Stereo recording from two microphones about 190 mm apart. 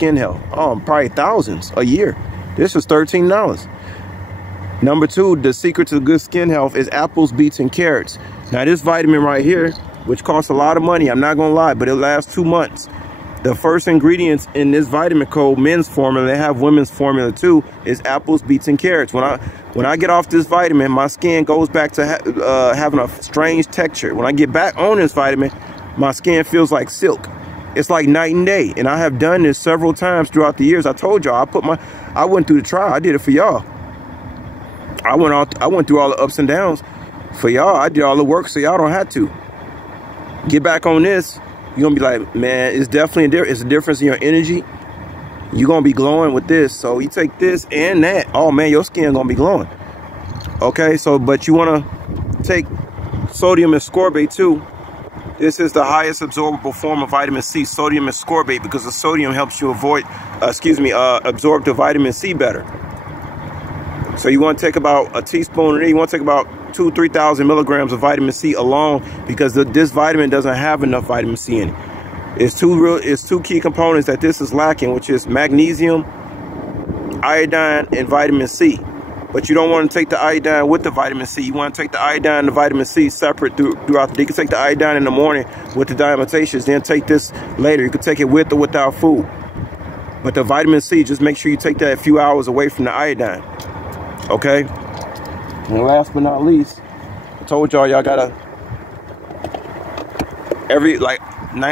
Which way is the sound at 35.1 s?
10° right (ahead or behind).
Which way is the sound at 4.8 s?
15° right (ahead or behind).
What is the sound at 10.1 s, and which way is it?
Speech, 10° right (ahead or behind).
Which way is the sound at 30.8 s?
15° right (ahead or behind).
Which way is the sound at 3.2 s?
20° right (ahead or behind).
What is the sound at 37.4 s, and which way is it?
Speech, 5° right (ahead or behind).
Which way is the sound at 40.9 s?
5° right (ahead or behind).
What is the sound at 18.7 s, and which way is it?
Speech, 5° right (ahead or behind).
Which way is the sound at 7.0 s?
25° right (ahead or behind).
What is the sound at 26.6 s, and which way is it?
Speech, 15° right (ahead or behind).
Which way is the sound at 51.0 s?
15° right (ahead or behind).